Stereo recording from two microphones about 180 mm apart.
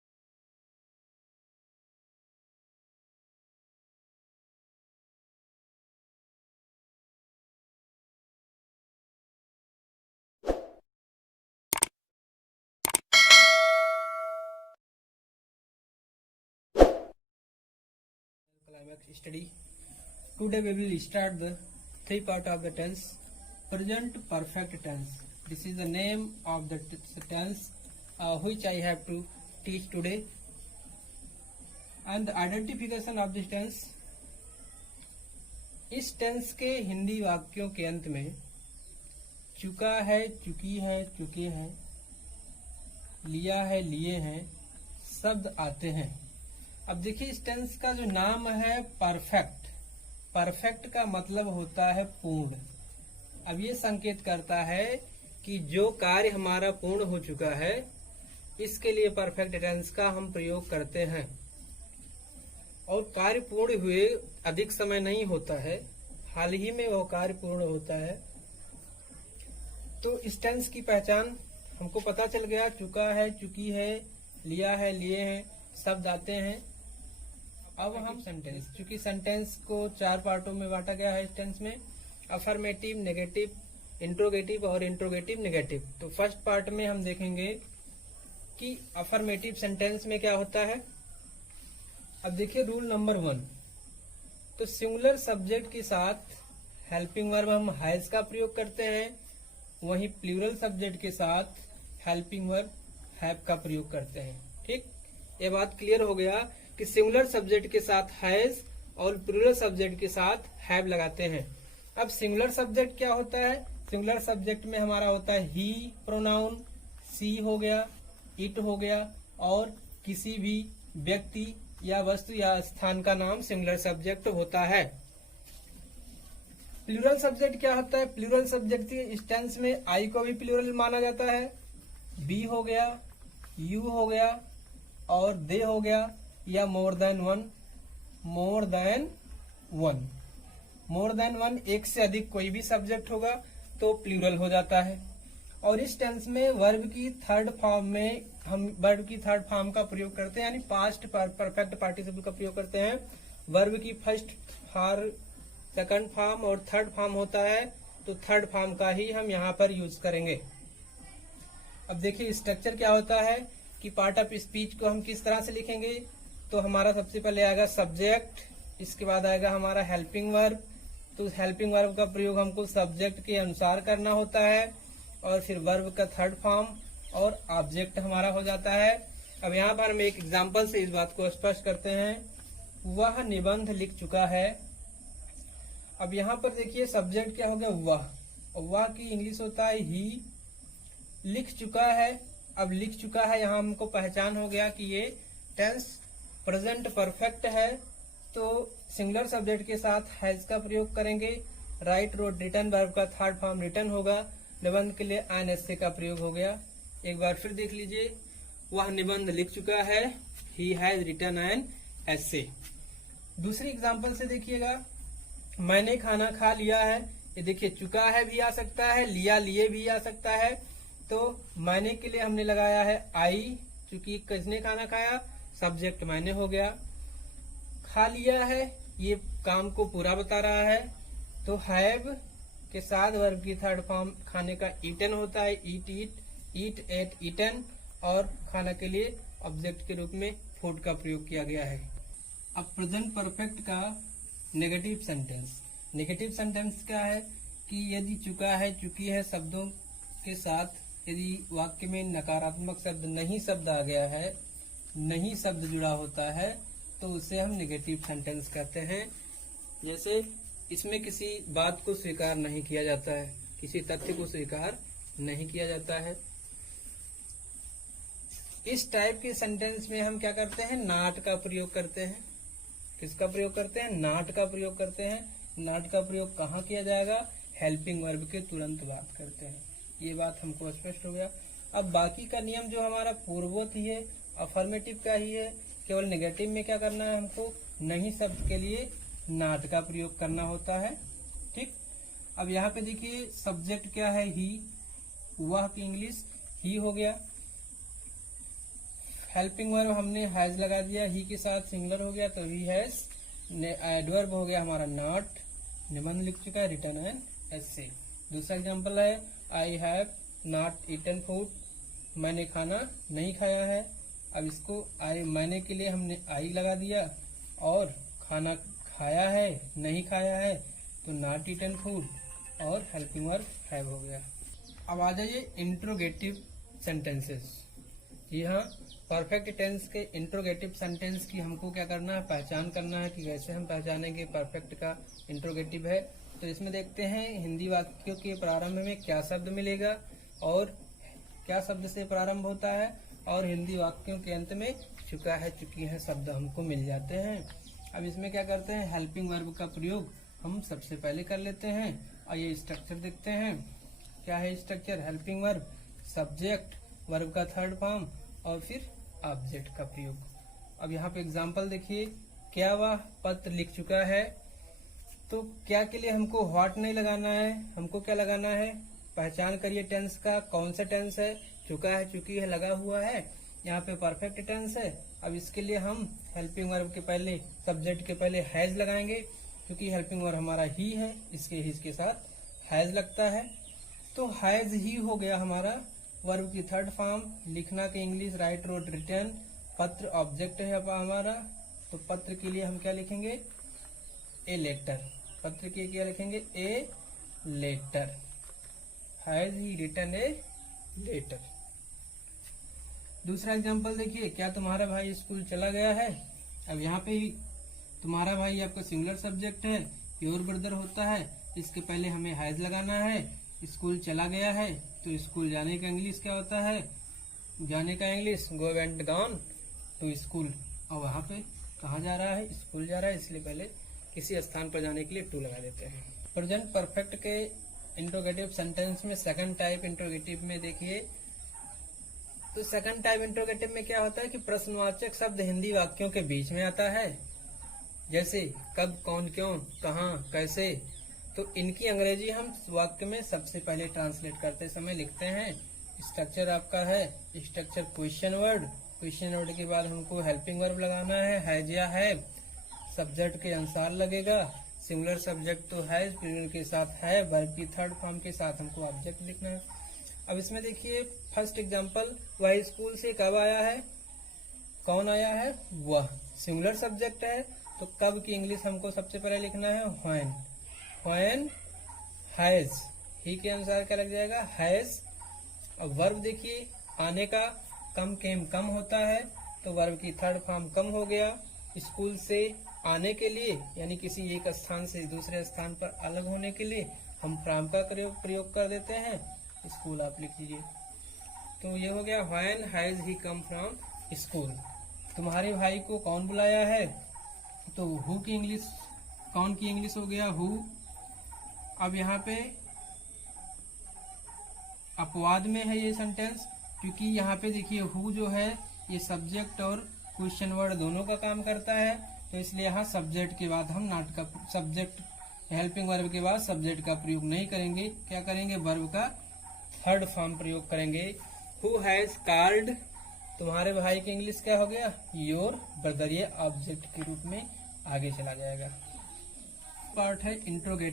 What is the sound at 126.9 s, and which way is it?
Speech, 55° left (ahead or behind).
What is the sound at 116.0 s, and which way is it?
Speech, 45° left (ahead or behind).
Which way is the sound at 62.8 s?
50° left (ahead or behind).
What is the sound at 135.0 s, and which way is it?
Speech, 35° left (ahead or behind).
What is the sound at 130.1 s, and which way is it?
Speech, 40° left (ahead or behind).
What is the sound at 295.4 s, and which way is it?
Speech, 55° left (ahead or behind).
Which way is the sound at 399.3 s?
65° left (ahead or behind).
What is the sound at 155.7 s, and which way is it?
Speech, 55° left (ahead or behind).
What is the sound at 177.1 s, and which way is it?
A man's voice, 40° left (ahead or behind).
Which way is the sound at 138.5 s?
40° left (ahead or behind).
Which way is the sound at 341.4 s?
45° left (ahead or behind).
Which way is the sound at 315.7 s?
55° left (ahead or behind).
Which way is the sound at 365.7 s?
45° left (ahead or behind).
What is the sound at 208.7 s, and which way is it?
Speech, 60° left (ahead or behind).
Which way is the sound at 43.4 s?
40° left (ahead or behind).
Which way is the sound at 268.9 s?
45° left (ahead or behind).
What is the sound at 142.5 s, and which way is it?
Speech, 65° left (ahead or behind).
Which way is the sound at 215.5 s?
65° left (ahead or behind).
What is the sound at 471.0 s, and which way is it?
Fowl, 50° left (ahead or behind).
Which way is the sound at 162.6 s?
60° left (ahead or behind).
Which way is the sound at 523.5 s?
45° left (ahead or behind).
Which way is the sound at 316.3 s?
40° left (ahead or behind).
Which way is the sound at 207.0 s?
65° left (ahead or behind).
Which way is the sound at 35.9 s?
45° left (ahead or behind).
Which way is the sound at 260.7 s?
55° left (ahead or behind).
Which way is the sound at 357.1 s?
55° left (ahead or behind).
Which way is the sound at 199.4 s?
55° left (ahead or behind).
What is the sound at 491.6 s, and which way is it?
Speech, 60° left (ahead or behind).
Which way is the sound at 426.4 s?
55° left (ahead or behind).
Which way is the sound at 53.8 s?
50° left (ahead or behind).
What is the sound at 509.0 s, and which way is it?
Speech, 40° left (ahead or behind).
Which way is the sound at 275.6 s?
45° left (ahead or behind).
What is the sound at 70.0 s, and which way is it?
Speech, 50° left (ahead or behind).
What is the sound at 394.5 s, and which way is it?
Speech, 55° left (ahead or behind).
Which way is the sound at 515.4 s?
60° left (ahead or behind).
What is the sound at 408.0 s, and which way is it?
Speech, 55° left (ahead or behind).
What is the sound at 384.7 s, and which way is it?
Speech, 55° left (ahead or behind).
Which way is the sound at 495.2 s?
50° left (ahead or behind).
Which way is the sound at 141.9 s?
55° left (ahead or behind).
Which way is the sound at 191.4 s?
55° left (ahead or behind).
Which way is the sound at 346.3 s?
55° left (ahead or behind).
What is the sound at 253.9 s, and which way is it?
Speech, 45° left (ahead or behind).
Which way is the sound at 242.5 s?
50° left (ahead or behind).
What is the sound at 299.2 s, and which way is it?
Speech, 50° left (ahead or behind).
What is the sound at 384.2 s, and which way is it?
Speech, 40° left (ahead or behind).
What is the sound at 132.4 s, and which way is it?
Speech, 40° left (ahead or behind).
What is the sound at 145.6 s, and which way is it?
Speech, 55° left (ahead or behind).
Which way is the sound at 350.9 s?
50° left (ahead or behind).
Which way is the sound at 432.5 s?
50° left (ahead or behind).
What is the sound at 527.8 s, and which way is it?
Speech, 45° left (ahead or behind).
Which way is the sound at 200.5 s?
55° left (ahead or behind).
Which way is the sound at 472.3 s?
50° left (ahead or behind).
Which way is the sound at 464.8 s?
50° left (ahead or behind).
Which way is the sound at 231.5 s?
55° left (ahead or behind).